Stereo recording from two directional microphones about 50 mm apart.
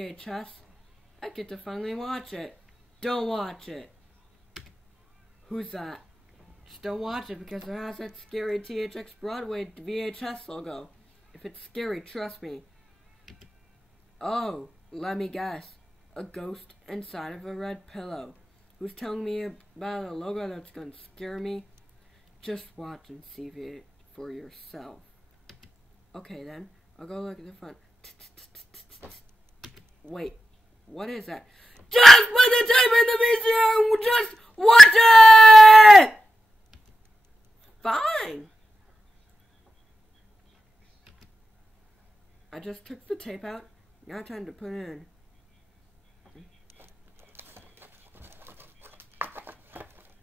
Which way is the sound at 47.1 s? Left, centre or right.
Right.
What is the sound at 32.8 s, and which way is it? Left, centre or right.
Speech, centre.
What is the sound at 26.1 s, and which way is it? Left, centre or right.
Speech, centre.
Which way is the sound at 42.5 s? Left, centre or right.
Centre.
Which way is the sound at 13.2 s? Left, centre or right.
Centre.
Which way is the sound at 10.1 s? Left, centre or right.
Centre.